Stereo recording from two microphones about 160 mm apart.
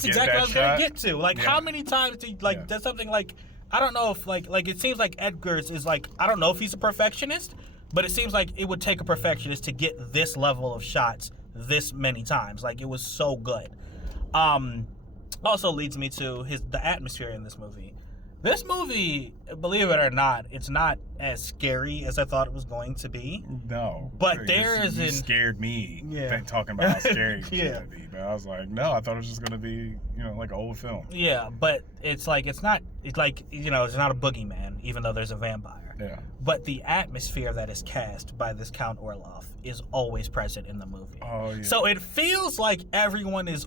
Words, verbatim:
That's exactly what I was going to get to. Like, yeah. how many times, do, like, yeah. does something like, I don't know if, like, like, it seems like Edgar's is, like, I don't know if he's a perfectionist, but it seems like it would take a perfectionist to get this level of shots this many times. Like, it was so good. Um, also leads me to his the atmosphere in this movie. This movie, believe it or not, it's not as scary as I thought it was going to be. No. But there is... You an, scared me yeah. talking about how scary it was yeah. going to be. But I was like, no, I thought it was just going to be, you know, like an old film. Yeah, but it's like, it's not, it's like, you know, it's not a boogeyman, even though there's a vampire. Yeah. But the atmosphere that is cast by this Count Orlov is always present in the movie. Oh, yeah. So it feels like everyone is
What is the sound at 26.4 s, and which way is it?
Speech, 20° right (ahead or behind).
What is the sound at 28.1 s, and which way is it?
Speech, 25° right (ahead or behind).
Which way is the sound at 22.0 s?
25° left (ahead or behind).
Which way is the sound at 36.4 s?
25° left (ahead or behind).